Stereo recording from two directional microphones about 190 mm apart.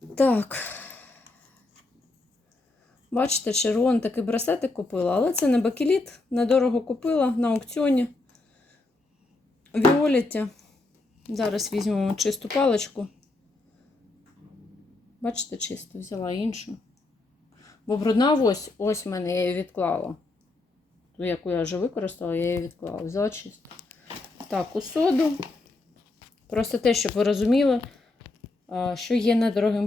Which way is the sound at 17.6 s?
15° left (ahead or behind).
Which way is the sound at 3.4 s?
5° left (ahead or behind).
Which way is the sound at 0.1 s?
10° left (ahead or behind).